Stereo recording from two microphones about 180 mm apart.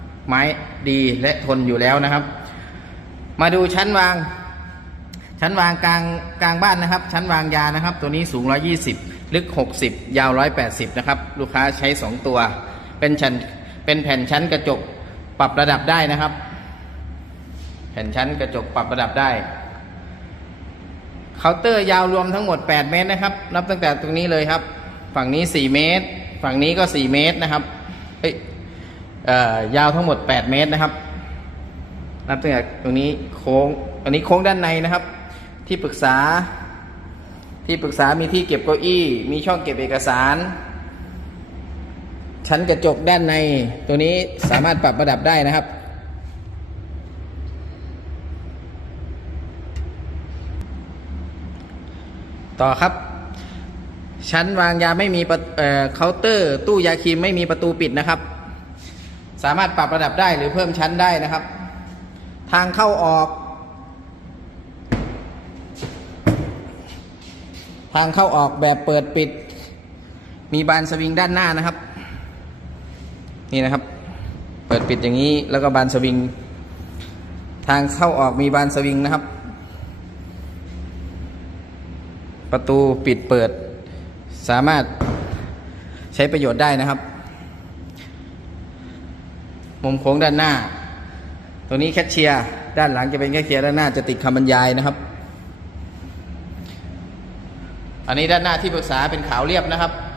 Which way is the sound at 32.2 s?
10° right (ahead or behind).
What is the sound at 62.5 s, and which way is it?
A man's voice, 15° left (ahead or behind).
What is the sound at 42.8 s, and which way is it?
A man's voice, 30° left (ahead or behind).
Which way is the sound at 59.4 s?
Centre (ahead or behind).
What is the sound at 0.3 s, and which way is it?
A man's voice, 15° right (ahead or behind).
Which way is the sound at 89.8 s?
10° left (ahead or behind).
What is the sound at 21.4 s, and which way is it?
A man's voice, centre (ahead or behind).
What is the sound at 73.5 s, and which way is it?
A man's voice, centre (ahead or behind).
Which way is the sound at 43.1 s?
50° left (ahead or behind).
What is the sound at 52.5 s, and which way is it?
A man's voice, centre (ahead or behind).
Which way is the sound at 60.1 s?
Centre (ahead or behind).